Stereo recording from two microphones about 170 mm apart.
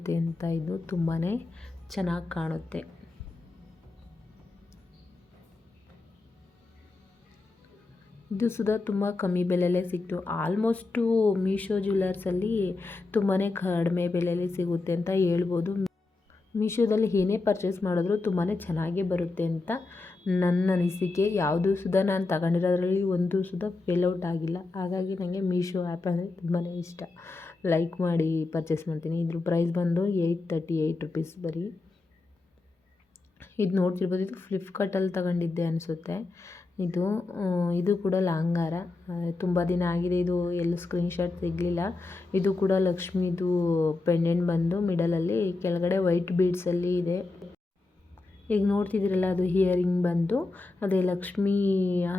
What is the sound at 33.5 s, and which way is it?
A woman's voice, 15° left (ahead or behind).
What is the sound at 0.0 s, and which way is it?
Speech, 15° left (ahead or behind).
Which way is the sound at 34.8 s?
15° left (ahead or behind).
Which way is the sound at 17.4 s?
15° left (ahead or behind).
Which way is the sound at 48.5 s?
5° left (ahead or behind).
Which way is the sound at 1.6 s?
Centre (ahead or behind).